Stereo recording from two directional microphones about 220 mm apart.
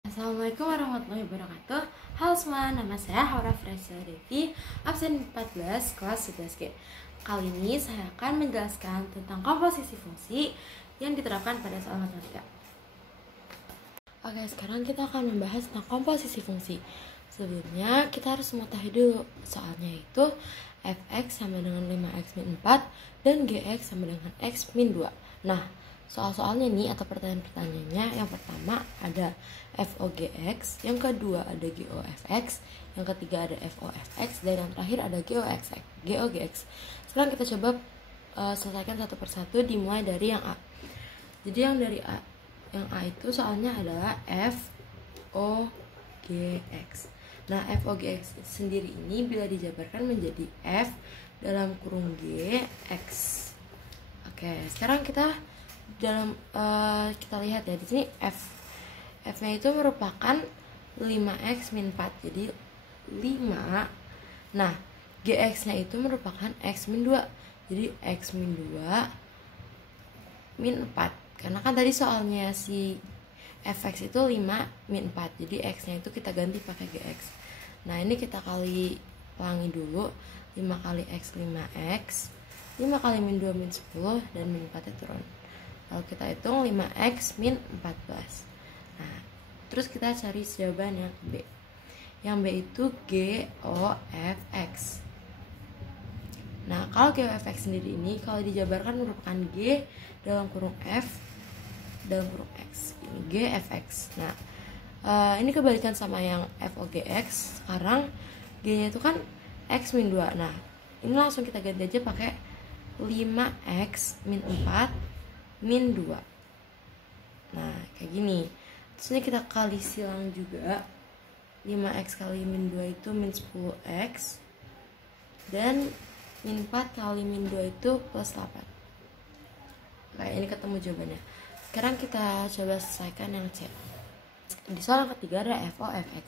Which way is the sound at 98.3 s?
40° left (ahead or behind).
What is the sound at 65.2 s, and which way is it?
Speech, 35° left (ahead or behind).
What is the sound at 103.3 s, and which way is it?
A woman's voice, 35° left (ahead or behind).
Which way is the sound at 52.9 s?
40° left (ahead or behind).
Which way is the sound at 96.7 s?
40° left (ahead or behind).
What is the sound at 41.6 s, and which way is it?
A woman's voice, 45° left (ahead or behind).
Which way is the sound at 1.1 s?
5° right (ahead or behind).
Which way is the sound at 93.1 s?
40° left (ahead or behind).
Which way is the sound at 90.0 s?
40° left (ahead or behind).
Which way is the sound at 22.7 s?
30° left (ahead or behind).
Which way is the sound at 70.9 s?
30° left (ahead or behind).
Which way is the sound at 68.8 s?
35° left (ahead or behind).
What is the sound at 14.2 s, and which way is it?
A woman's voice, 20° left (ahead or behind).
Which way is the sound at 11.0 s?
5° right (ahead or behind).